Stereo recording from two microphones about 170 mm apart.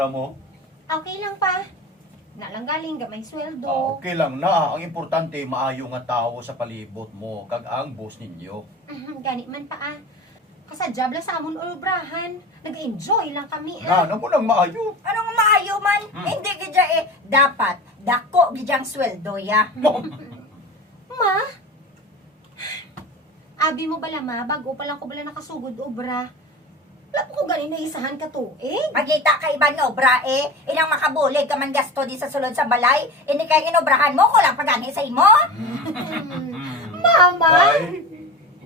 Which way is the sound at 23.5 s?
20° left (ahead or behind).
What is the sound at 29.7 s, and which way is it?
A woman's voice, 15° right (ahead or behind).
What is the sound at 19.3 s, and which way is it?
A woman's voice, 15° right (ahead or behind).